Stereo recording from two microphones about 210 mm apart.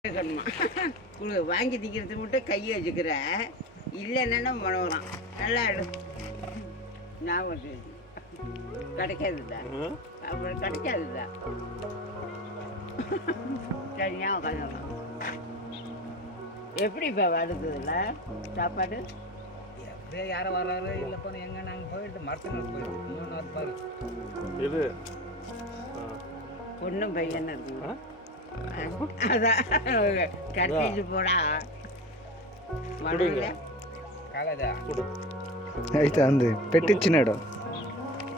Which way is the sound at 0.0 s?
45° left (ahead or behind).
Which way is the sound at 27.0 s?
45° left (ahead or behind).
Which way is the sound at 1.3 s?
45° left (ahead or behind).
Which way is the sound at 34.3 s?
55° left (ahead or behind).